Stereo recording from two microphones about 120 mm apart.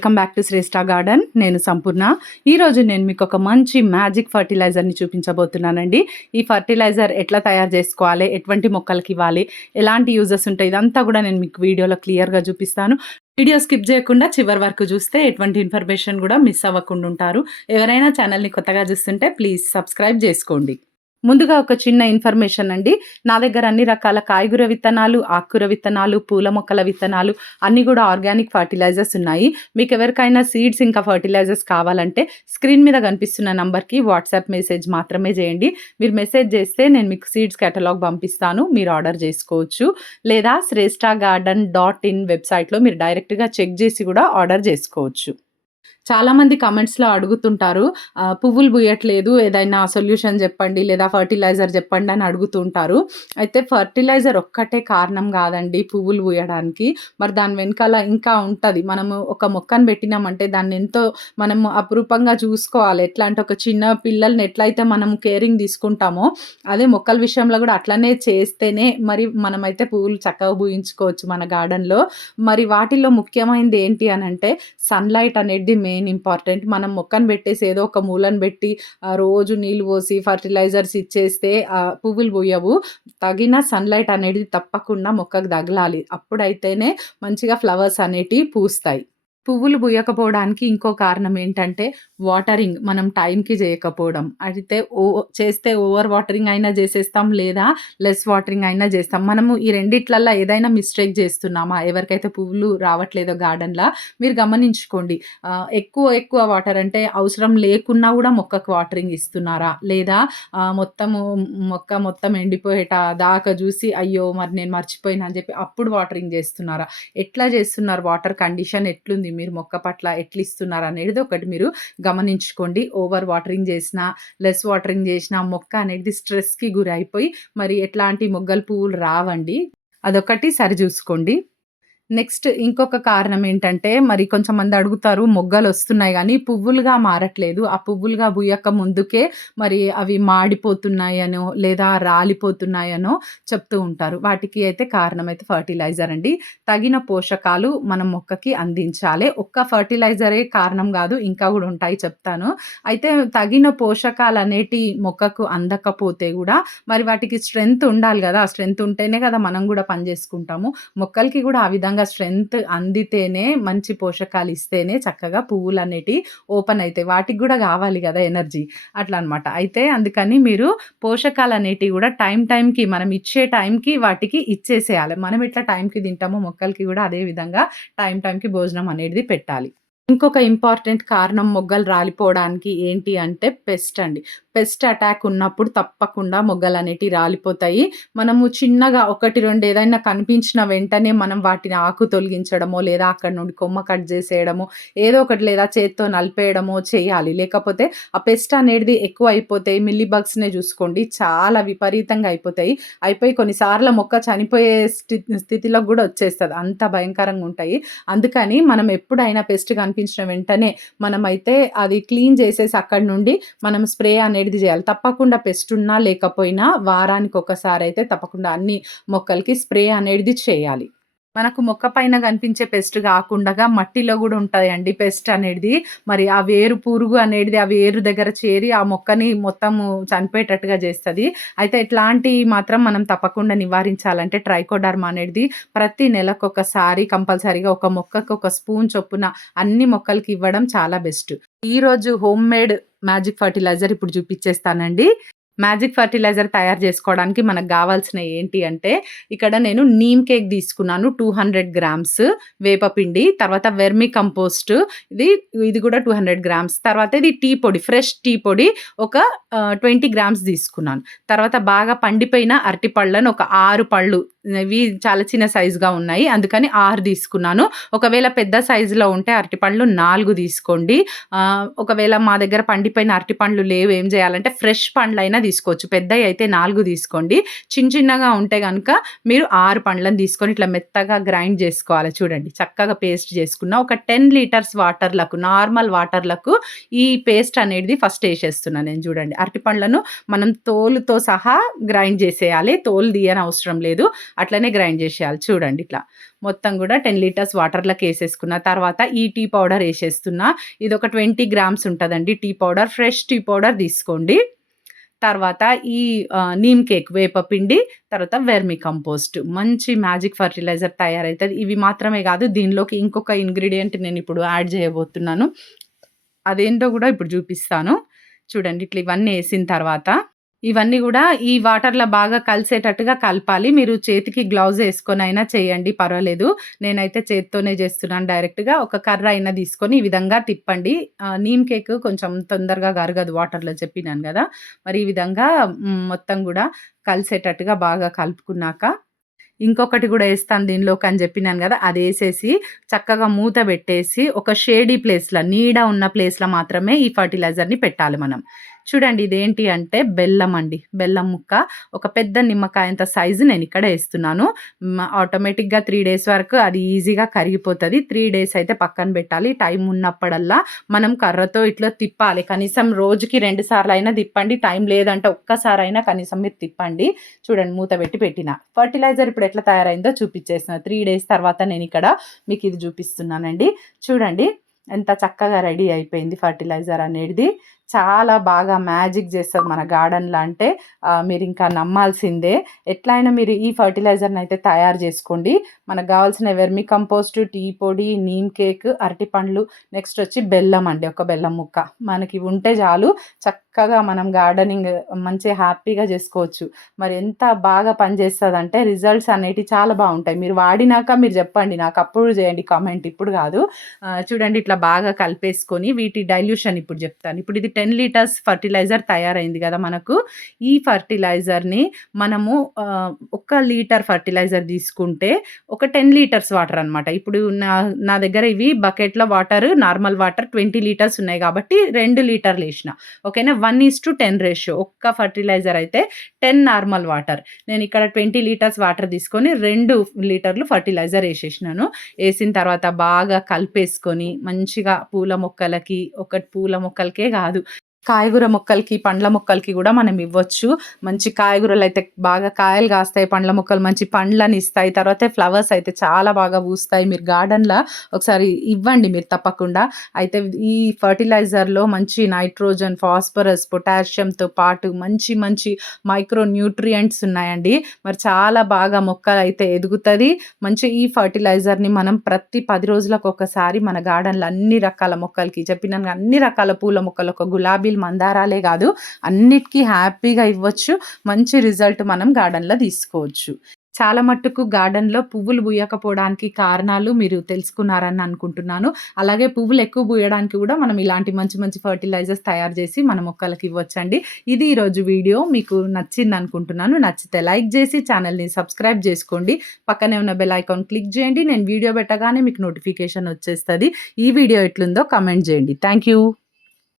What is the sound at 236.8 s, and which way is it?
A woman's voice, 25° left (ahead or behind).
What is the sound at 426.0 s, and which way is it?
A woman's voice, 15° left (ahead or behind).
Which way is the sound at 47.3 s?
35° left (ahead or behind).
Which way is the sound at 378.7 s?
20° left (ahead or behind).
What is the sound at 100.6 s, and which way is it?
Speech, 40° left (ahead or behind).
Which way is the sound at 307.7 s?
10° left (ahead or behind).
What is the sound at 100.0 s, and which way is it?
Speech, 35° left (ahead or behind).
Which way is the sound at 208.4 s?
20° left (ahead or behind).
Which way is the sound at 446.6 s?
25° left (ahead or behind).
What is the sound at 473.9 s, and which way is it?
Speech, 20° left (ahead or behind).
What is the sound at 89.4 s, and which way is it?
Speech, 20° left (ahead or behind).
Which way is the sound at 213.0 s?
30° left (ahead or behind).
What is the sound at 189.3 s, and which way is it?
Speech, 30° left (ahead or behind).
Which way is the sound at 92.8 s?
30° left (ahead or behind).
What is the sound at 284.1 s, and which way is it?
Speech, 10° left (ahead or behind).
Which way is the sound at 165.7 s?
25° left (ahead or behind).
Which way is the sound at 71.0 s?
35° left (ahead or behind).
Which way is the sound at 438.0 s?
30° left (ahead or behind).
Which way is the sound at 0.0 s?
20° left (ahead or behind).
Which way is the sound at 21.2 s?
15° left (ahead or behind).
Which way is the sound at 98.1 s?
25° left (ahead or behind).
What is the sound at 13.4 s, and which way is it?
Speech, 55° left (ahead or behind).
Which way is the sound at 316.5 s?
5° left (ahead or behind).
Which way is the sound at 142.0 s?
30° left (ahead or behind).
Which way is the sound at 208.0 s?
30° left (ahead or behind).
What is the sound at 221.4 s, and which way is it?
Speech, 15° left (ahead or behind).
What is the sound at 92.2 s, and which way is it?
Speech, 45° left (ahead or behind).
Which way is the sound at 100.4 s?
20° left (ahead or behind).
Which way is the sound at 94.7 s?
40° left (ahead or behind).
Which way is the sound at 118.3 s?
25° left (ahead or behind).